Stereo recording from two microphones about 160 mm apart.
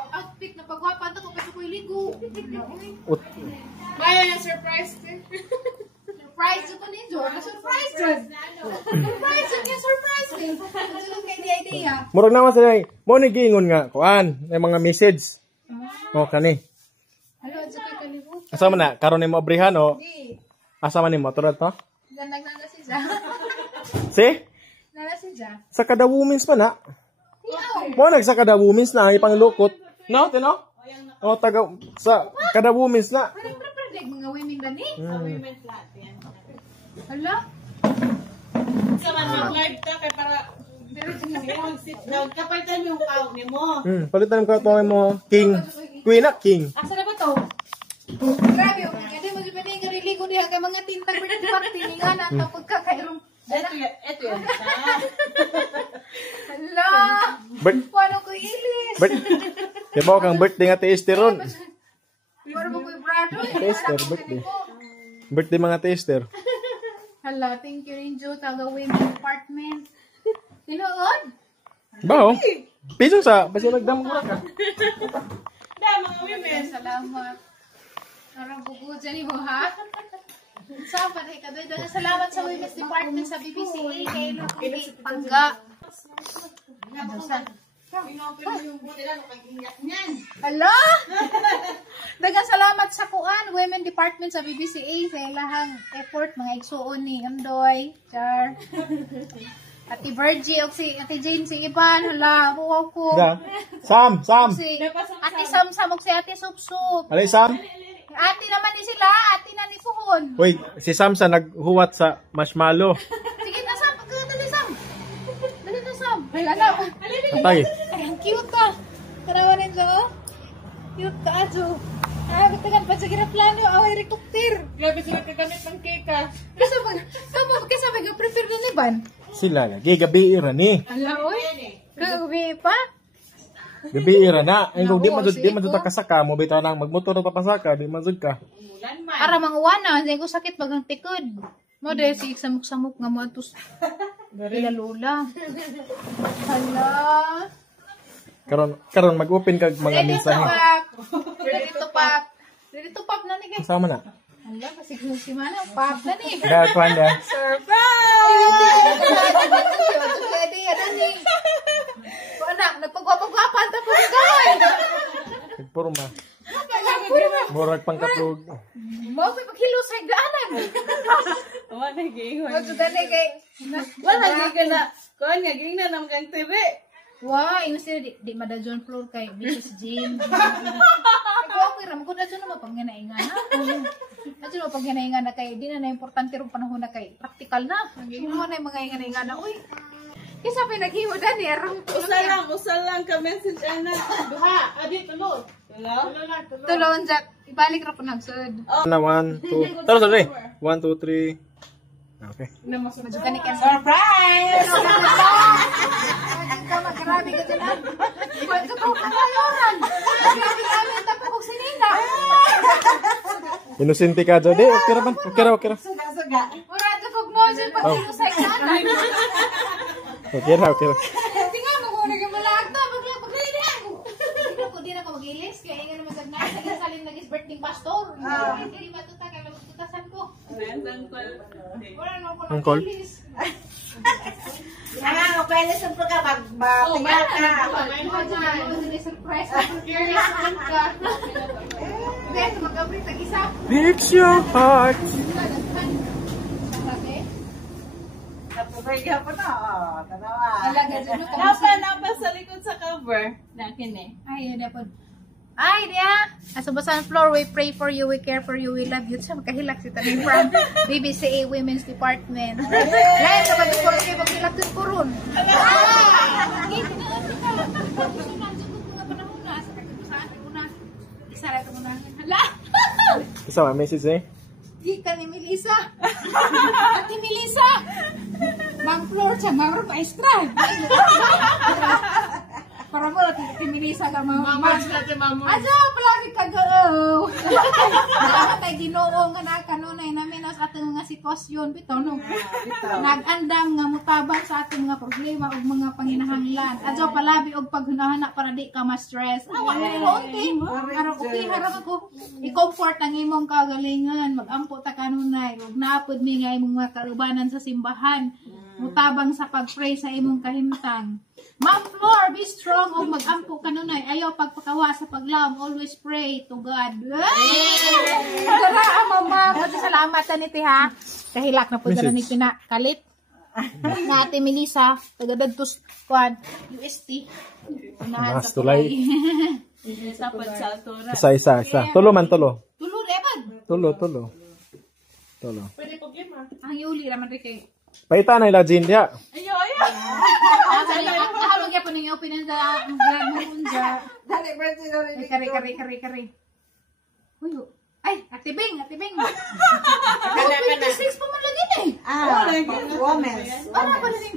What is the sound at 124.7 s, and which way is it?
A woman's voice, 35° right (ahead or behind).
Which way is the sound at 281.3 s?
10° left (ahead or behind).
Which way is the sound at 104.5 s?
20° left (ahead or behind).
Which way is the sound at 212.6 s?
20° left (ahead or behind).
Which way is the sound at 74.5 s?
90° left.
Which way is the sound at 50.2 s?
35° left (ahead or behind).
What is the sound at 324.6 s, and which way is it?
Speech, 25° right (ahead or behind).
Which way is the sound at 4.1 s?
90° left.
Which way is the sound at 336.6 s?
30° right (ahead or behind).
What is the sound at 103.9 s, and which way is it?
Speech, 25° right (ahead or behind).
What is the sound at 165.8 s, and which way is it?
A woman's voice, centre (ahead or behind).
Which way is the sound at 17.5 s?
30° left (ahead or behind).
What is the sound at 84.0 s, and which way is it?
Speech, centre (ahead or behind).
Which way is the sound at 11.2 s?
35° left (ahead or behind).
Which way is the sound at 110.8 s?
5° right (ahead or behind).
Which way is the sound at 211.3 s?
15° right (ahead or behind).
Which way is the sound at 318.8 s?
15° right (ahead or behind).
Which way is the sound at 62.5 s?
10° left (ahead or behind).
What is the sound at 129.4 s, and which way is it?
Speech, 25° left (ahead or behind).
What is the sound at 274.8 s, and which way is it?
A woman's voice, 30° right (ahead or behind).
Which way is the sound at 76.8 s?
Centre (ahead or behind).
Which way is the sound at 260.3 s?
70° left (ahead or behind).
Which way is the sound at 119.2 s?
50° left (ahead or behind).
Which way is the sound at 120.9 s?
40° left (ahead or behind).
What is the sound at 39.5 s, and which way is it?
Speech, 90° left.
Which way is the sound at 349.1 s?
20° left (ahead or behind).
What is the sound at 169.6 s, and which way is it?
A woman's voice, 10° left (ahead or behind).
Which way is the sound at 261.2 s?
5° right (ahead or behind).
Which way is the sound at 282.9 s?
30° right (ahead or behind).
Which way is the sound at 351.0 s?
25° right (ahead or behind).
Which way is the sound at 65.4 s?
5° left (ahead or behind).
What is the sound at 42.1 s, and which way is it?
A woman's voice, 50° left (ahead or behind).